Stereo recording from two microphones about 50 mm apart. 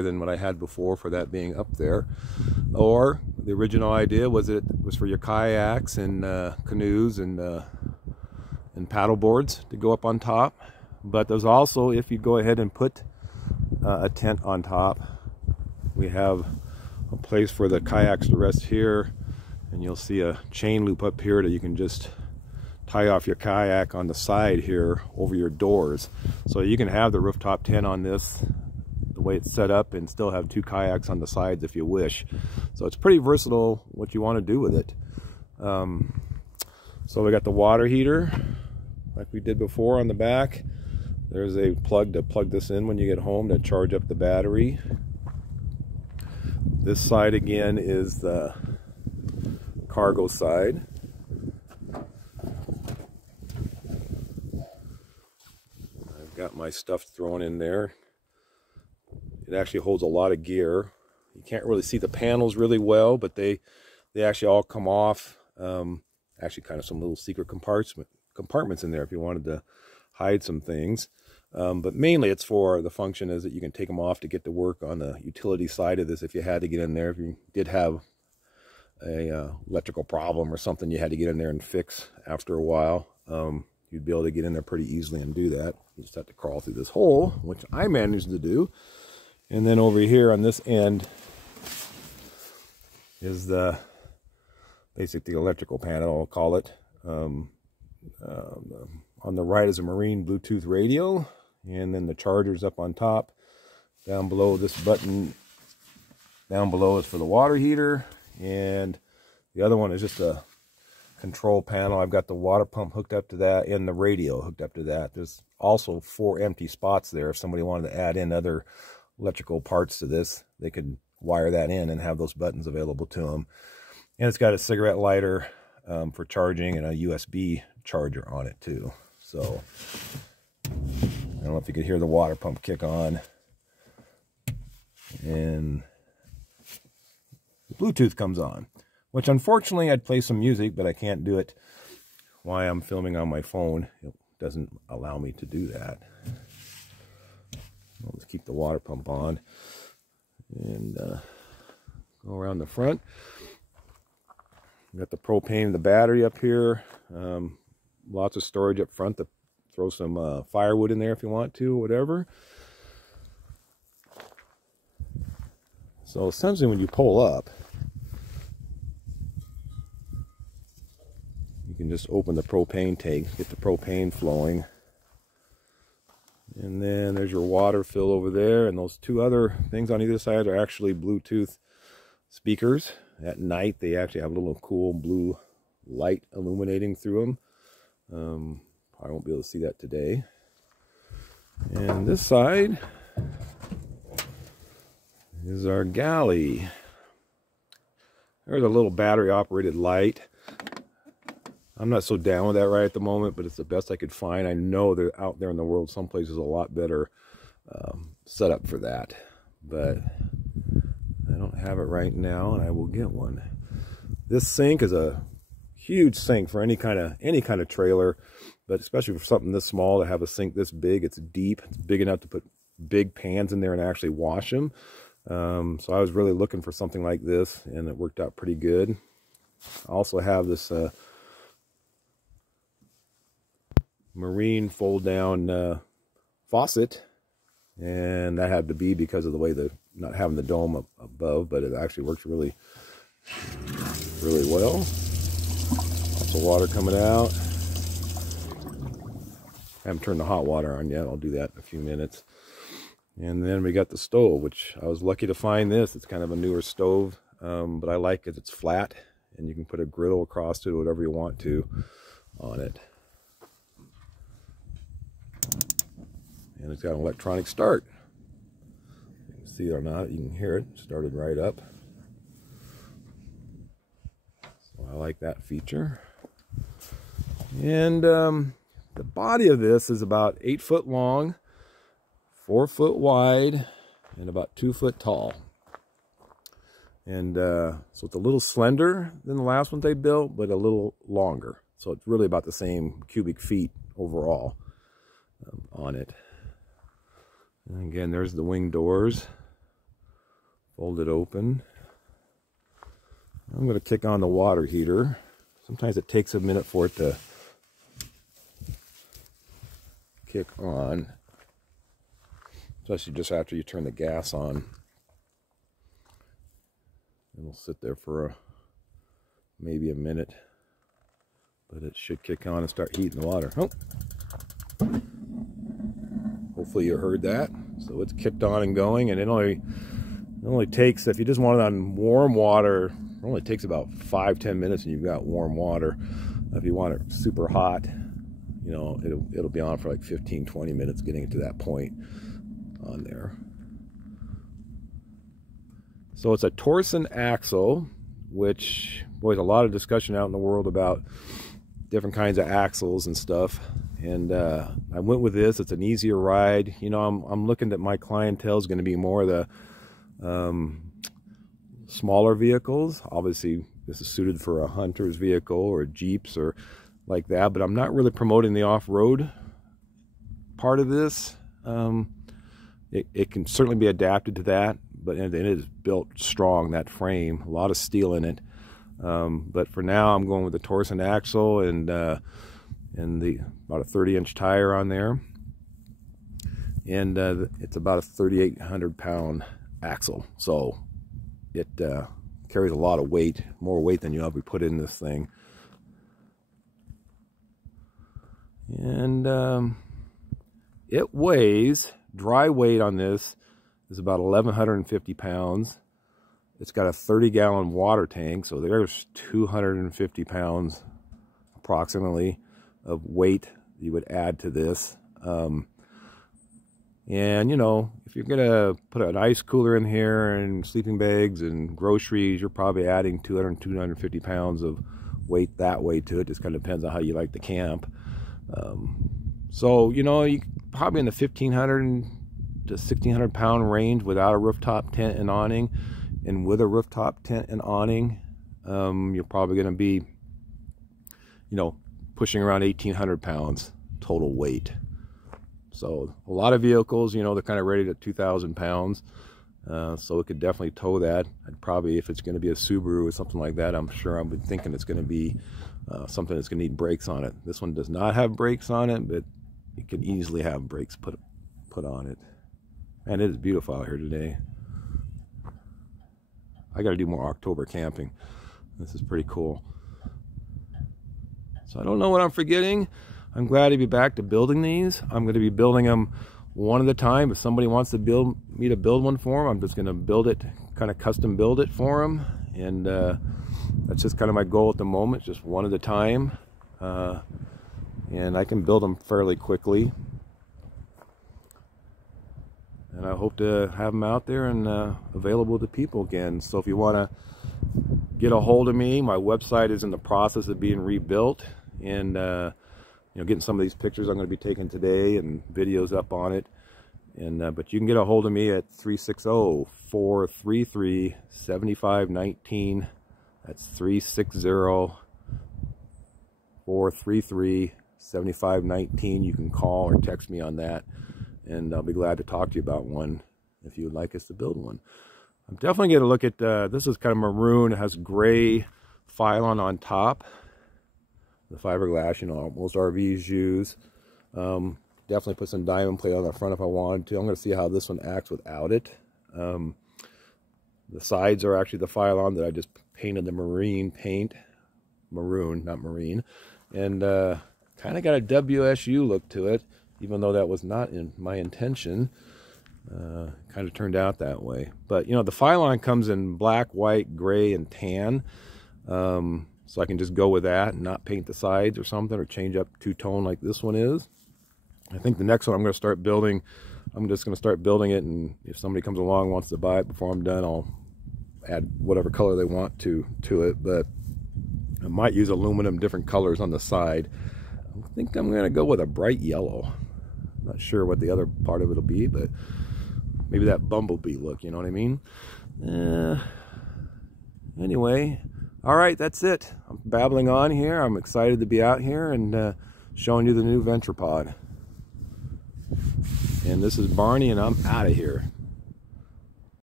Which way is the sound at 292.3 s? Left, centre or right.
Left.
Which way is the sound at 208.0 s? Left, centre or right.
Centre.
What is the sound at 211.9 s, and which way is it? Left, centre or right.
Speech, left.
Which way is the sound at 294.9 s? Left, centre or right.
Left.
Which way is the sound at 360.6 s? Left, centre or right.
Left.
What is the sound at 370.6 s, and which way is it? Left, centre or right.
Speech, centre.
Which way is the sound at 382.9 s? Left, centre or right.
Left.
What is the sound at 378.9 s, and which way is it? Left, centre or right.
Speech, left.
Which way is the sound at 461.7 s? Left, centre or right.
Left.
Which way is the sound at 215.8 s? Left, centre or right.
Left.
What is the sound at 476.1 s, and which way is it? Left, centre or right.
Speech, left.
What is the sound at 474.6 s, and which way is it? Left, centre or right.
Speech, left.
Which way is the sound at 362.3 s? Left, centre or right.
Left.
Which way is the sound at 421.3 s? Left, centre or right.
Centre.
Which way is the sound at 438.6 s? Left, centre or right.
Left.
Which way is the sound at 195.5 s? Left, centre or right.
Left.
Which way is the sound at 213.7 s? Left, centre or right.
Left.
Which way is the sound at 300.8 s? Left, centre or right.
Left.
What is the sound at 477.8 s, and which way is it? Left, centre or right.
Speech, left.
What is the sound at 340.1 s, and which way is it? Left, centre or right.
Speech, centre.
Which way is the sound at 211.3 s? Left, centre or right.
Left.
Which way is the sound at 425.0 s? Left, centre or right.
Left.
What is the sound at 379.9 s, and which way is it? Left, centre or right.
Speech, centre.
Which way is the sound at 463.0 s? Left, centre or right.
Left.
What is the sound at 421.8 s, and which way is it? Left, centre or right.
Speech, left.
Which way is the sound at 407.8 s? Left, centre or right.
Left.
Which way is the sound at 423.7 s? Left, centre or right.
Centre.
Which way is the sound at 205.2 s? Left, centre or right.
Left.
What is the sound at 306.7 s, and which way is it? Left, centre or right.
Speech, left.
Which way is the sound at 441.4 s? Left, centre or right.
Centre.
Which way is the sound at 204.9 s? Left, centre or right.
Left.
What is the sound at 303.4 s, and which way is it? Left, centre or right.
Speech, left.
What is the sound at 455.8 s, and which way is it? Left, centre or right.
Speech, centre.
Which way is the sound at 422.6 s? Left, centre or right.
Left.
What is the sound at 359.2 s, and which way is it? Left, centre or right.
Speech, left.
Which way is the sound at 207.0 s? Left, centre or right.
Left.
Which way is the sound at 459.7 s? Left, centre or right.
Left.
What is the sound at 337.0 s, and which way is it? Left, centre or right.
Speech, left.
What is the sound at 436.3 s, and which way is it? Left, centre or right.
Speech, left.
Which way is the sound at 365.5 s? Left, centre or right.
Left.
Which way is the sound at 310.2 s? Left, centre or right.
Left.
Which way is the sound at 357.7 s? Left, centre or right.
Left.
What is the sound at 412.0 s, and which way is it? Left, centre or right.
Speech, left.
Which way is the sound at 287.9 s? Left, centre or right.
Left.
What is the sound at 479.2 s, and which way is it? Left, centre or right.
Speech, left.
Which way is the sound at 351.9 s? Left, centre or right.
Centre.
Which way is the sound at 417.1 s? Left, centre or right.
Left.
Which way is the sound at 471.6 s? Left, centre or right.
Centre.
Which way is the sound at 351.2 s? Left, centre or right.
Left.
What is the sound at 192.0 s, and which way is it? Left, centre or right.
Speech, left.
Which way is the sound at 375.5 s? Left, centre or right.
Left.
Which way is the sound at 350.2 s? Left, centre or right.
Left.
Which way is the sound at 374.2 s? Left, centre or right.
Left.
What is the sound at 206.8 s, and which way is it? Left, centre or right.
Speech, left.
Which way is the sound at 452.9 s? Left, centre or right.
Left.